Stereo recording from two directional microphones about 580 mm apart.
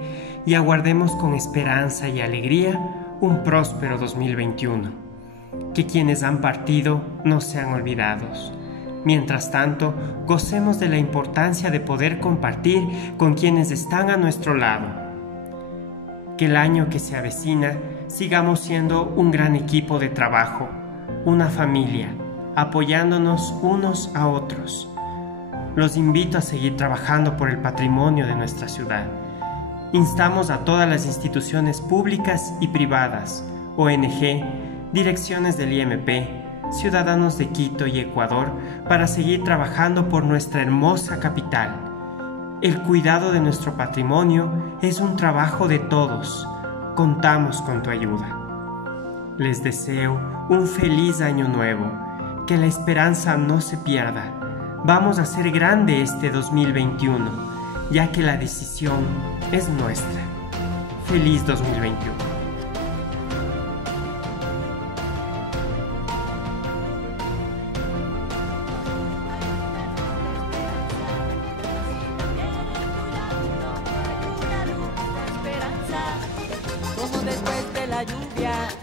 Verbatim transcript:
y aguardemos con esperanza y alegría un próspero dos mil veintiuno. Que quienes han partido no sean olvidados. Mientras tanto, gocemos de la importancia de poder compartir con quienes están a nuestro lado. Que el año que se avecina sigamos siendo un gran equipo de trabajo, una familia, apoyándonos unos a otros. Los invito a seguir trabajando por el patrimonio de nuestra ciudad. Instamos a todas las instituciones públicas y privadas, O N G, direcciones del I M P, ciudadanos de Quito y Ecuador, para seguir trabajando por nuestra hermosa capital. El cuidado de nuestro patrimonio es un trabajo de todos. Contamos con tu ayuda. Les deseo un feliz año nuevo, que la esperanza no se pierda. Vamos a hacer grande este dos mil veintiuno, ya que la decisión es nuestra. Feliz dos mil veintiuno. Después de la lluvia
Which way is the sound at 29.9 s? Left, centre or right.
Centre.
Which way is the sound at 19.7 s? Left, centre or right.
Centre.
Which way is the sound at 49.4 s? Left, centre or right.
Centre.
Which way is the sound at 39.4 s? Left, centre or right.
Centre.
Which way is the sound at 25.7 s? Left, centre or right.
Centre.